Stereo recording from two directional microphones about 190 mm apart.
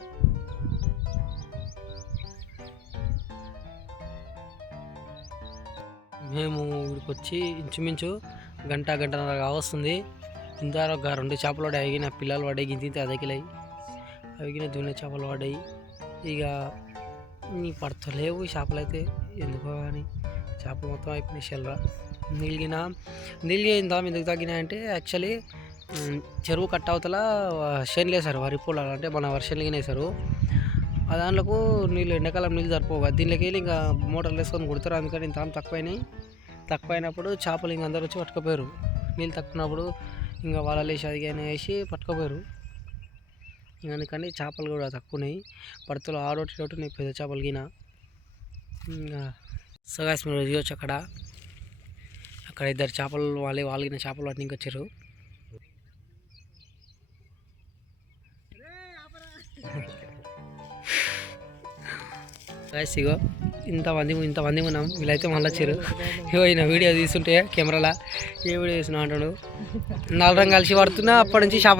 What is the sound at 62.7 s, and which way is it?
Speech, 5° right (ahead or behind).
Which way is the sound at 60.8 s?
5° right (ahead or behind).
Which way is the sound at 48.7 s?
15° left (ahead or behind).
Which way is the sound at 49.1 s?
Centre (ahead or behind).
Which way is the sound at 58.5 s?
10° right (ahead or behind).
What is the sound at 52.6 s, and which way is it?
Speech, 5° right (ahead or behind).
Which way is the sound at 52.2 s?
10° left (ahead or behind).